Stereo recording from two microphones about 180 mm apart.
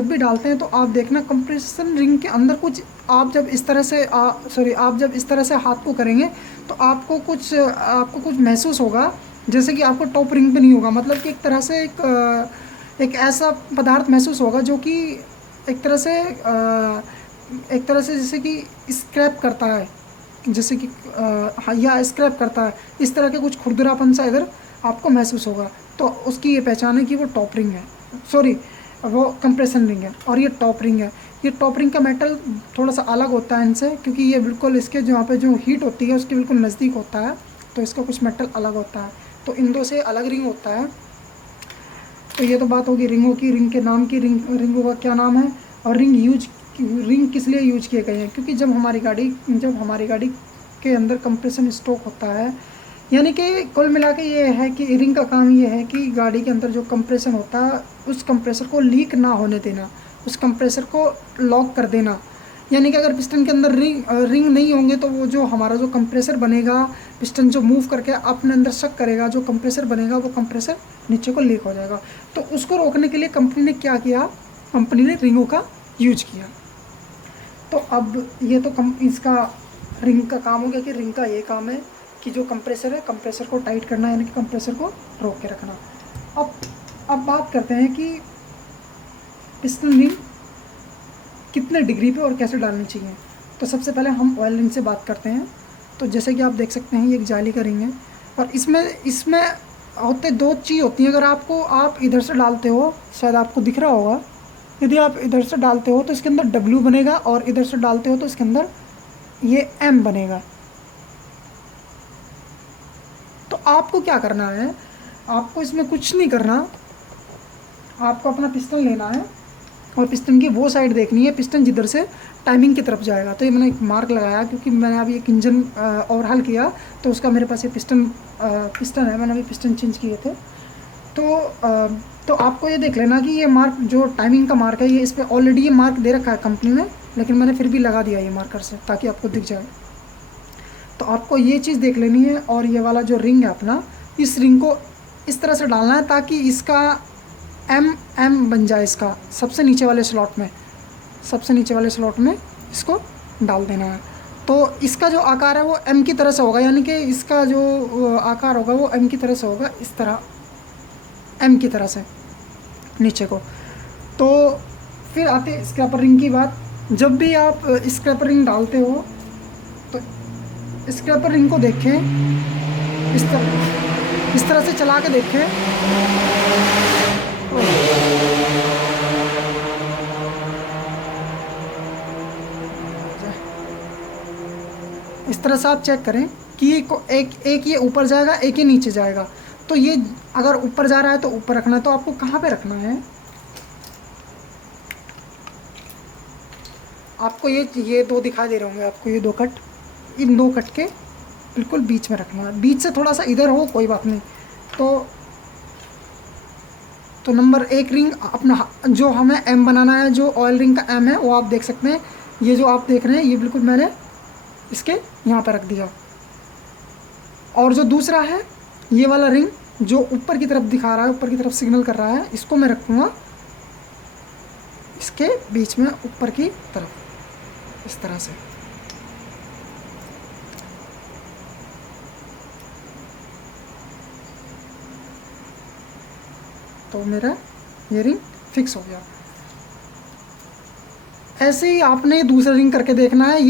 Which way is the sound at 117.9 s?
45° left (ahead or behind).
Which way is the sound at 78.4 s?
50° left (ahead or behind).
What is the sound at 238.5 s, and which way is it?
A woman's voice, 55° left (ahead or behind).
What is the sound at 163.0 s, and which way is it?
Speech, 55° left (ahead or behind).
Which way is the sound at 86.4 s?
40° left (ahead or behind).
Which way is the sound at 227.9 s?
55° left (ahead or behind).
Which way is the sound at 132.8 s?
50° left (ahead or behind).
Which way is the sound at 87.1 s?
45° left (ahead or behind).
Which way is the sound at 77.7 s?
45° left (ahead or behind).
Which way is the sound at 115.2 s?
50° left (ahead or behind).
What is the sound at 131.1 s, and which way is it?
Speech, 50° left (ahead or behind).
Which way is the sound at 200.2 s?
55° left (ahead or behind).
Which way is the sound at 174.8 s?
55° left (ahead or behind).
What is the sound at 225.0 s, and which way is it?
A woman's voice, 55° left (ahead or behind).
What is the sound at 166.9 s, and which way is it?
Speech, 60° left (ahead or behind).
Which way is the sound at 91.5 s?
50° left (ahead or behind).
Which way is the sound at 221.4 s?
55° left (ahead or behind).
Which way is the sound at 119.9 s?
50° left (ahead or behind).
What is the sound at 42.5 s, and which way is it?
Speech, 50° left (ahead or behind).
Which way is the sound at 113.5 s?
45° left (ahead or behind).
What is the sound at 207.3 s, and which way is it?
Speech, 60° left (ahead or behind).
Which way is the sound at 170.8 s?
55° left (ahead or behind).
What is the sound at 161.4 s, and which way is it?
Speech, 50° left (ahead or behind).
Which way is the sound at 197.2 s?
60° left (ahead or behind).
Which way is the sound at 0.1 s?
60° left (ahead or behind).